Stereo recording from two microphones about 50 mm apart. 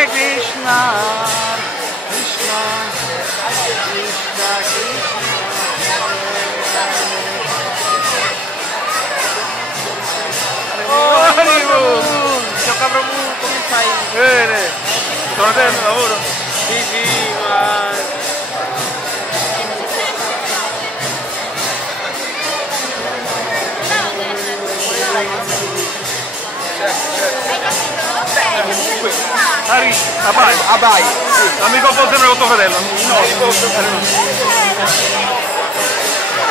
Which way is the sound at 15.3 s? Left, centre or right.
Centre.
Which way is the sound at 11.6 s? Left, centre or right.
Centre.